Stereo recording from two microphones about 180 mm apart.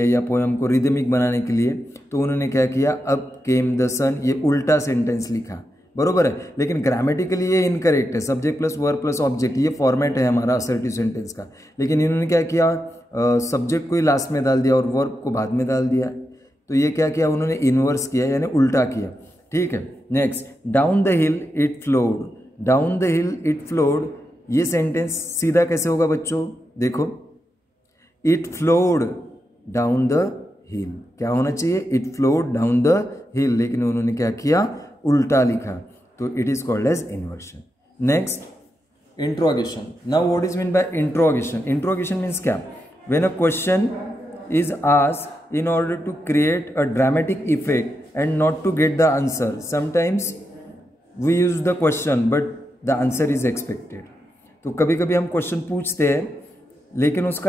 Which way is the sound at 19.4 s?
15° left (ahead or behind).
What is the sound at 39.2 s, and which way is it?
A man's voice, 20° left (ahead or behind).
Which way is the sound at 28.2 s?
15° left (ahead or behind).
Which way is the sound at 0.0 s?
15° left (ahead or behind).